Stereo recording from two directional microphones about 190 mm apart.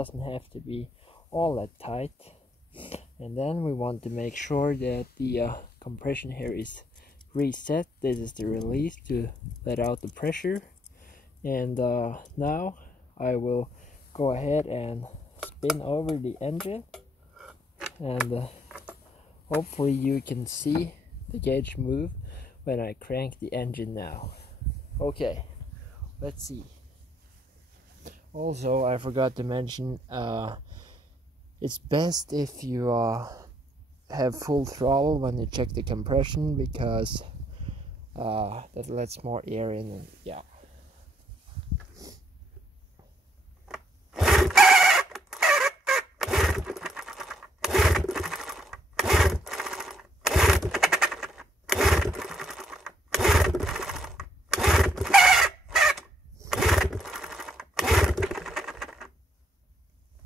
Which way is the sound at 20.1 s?
50° left (ahead or behind).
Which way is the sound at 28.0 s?
45° right (ahead or behind).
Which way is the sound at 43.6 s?
Centre (ahead or behind).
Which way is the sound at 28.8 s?
25° right (ahead or behind).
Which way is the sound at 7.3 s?
45° left (ahead or behind).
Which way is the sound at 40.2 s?
30° right (ahead or behind).